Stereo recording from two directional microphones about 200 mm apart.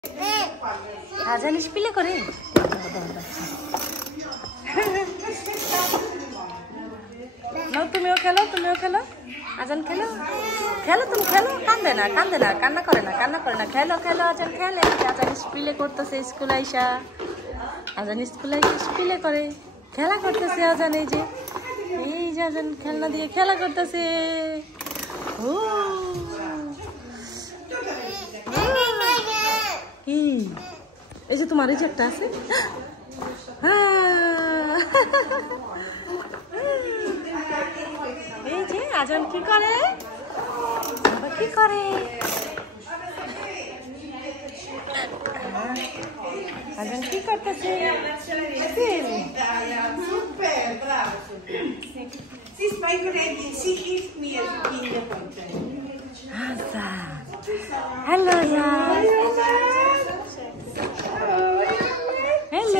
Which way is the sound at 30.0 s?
10° left (ahead or behind).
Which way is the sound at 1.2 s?
10° right (ahead or behind).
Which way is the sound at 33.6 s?
20° left (ahead or behind).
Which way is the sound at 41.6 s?
10° left (ahead or behind).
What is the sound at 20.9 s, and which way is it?
Children playing, 15° right (ahead or behind).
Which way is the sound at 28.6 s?
5° right (ahead or behind).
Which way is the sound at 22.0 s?
15° right (ahead or behind).